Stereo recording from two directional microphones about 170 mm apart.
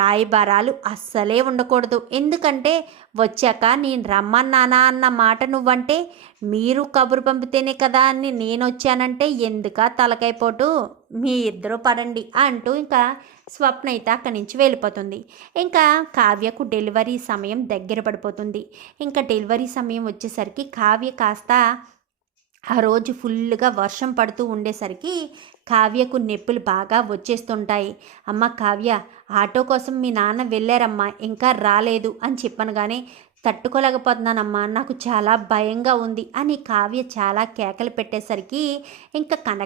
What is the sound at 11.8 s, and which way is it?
A woman's voice, 25° right (ahead or behind).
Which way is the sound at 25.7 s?
40° right (ahead or behind).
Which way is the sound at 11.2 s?
Centre (ahead or behind).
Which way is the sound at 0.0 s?
35° right (ahead or behind).